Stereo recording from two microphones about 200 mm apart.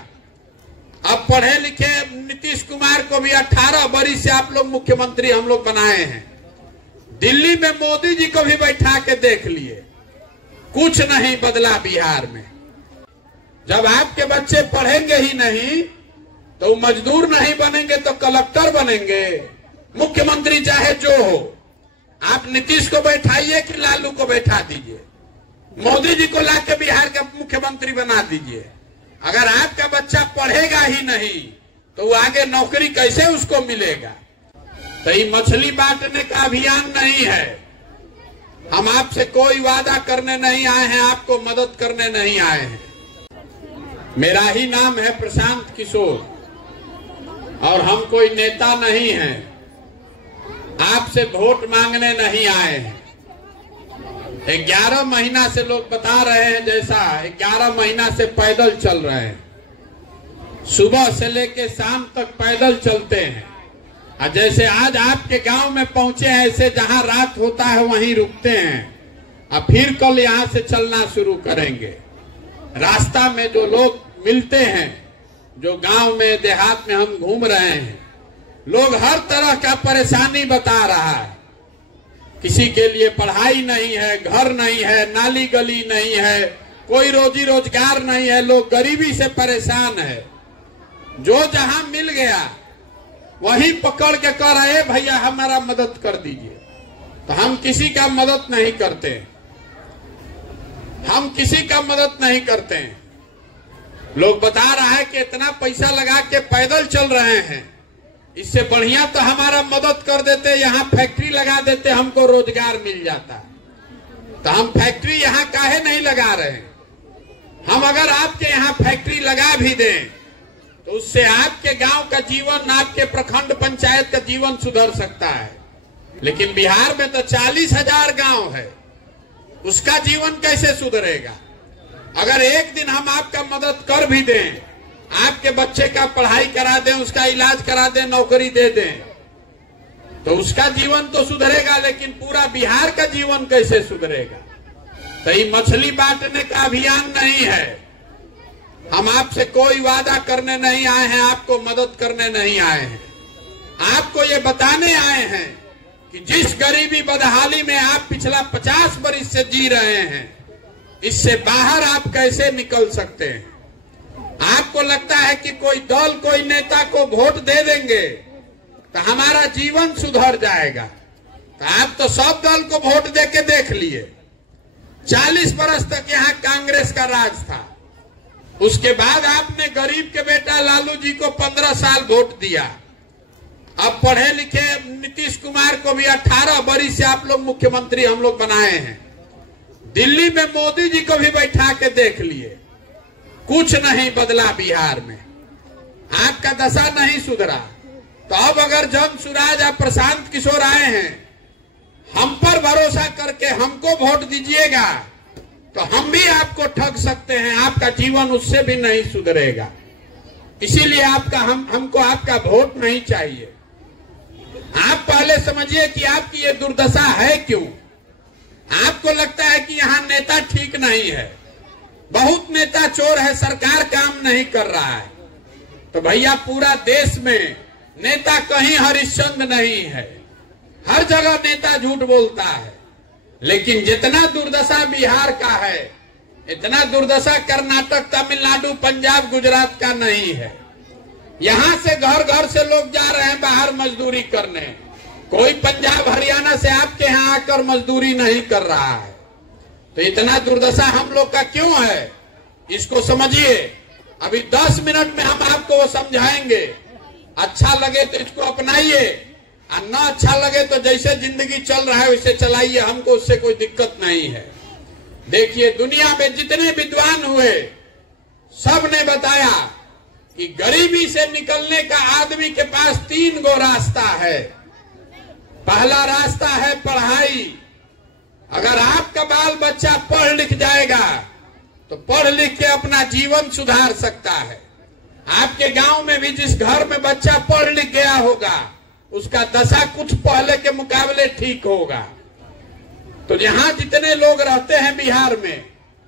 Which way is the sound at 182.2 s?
50° left (ahead or behind).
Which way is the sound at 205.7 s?
50° left (ahead or behind).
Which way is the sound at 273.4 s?
50° left (ahead or behind).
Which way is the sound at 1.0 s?
50° left (ahead or behind).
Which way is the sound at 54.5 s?
45° left (ahead or behind).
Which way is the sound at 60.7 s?
45° left (ahead or behind).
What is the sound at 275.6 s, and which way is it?
A man's voice, 50° left (ahead or behind).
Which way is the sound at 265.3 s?
50° left (ahead or behind).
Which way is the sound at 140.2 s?
50° left (ahead or behind).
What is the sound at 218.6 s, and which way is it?
Music, 50° left (ahead or behind).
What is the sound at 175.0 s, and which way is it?
A man's voice, 50° left (ahead or behind).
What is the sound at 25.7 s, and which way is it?
A man's voice, 55° left (ahead or behind).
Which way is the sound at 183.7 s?
50° left (ahead or behind).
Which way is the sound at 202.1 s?
50° left (ahead or behind).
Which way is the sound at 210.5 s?
50° left (ahead or behind).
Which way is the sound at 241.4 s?
50° left (ahead or behind).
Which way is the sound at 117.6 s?
50° left (ahead or behind).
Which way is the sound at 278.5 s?
50° left (ahead or behind).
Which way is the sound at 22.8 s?
55° left (ahead or behind).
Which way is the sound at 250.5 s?
50° left (ahead or behind).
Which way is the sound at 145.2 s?
50° left (ahead or behind).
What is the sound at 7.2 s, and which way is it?
A man's voice, 50° left (ahead or behind).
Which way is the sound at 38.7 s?
50° left (ahead or behind).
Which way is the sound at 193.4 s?
50° left (ahead or behind).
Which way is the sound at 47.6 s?
50° left (ahead or behind).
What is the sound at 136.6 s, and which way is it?
A man's voice, 50° left (ahead or behind).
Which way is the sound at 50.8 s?
50° left (ahead or behind).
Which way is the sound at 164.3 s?
50° left (ahead or behind).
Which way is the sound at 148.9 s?
50° left (ahead or behind).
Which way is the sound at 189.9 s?
50° left (ahead or behind).